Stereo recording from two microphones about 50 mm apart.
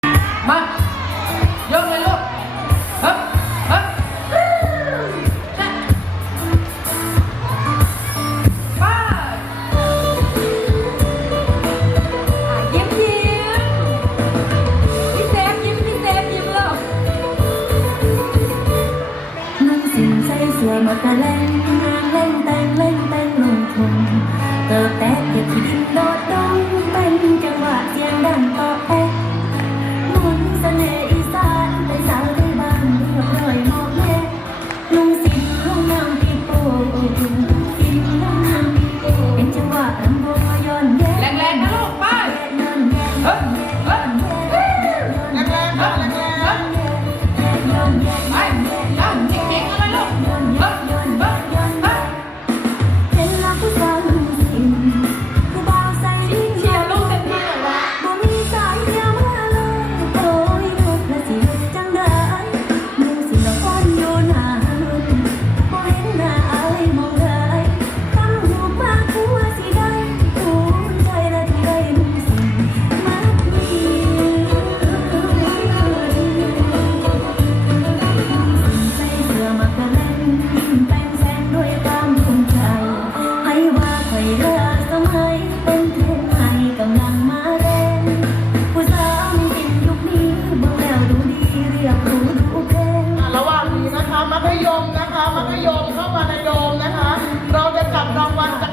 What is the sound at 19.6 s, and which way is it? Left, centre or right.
Music, left.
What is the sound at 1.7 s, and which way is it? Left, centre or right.
Music, right.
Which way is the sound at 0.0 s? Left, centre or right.
Right.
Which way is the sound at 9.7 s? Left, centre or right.
Right.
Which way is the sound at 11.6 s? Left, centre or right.
Right.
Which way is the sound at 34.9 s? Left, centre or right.
Right.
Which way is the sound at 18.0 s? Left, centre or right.
Right.